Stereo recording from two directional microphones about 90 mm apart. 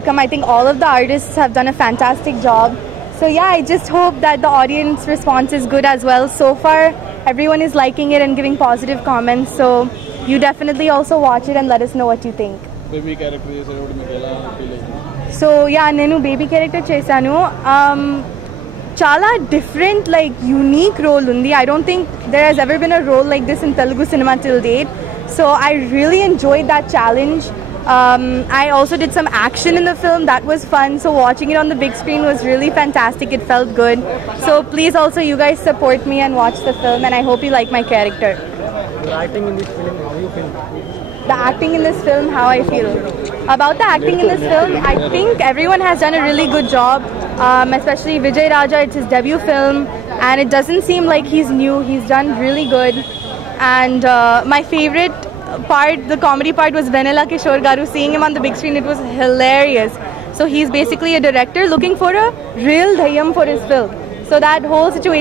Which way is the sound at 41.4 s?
30° right (ahead or behind).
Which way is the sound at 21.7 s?
20° right (ahead or behind).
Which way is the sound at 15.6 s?
20° right (ahead or behind).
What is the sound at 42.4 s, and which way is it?
Speech, 20° right (ahead or behind).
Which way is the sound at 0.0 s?
15° right (ahead or behind).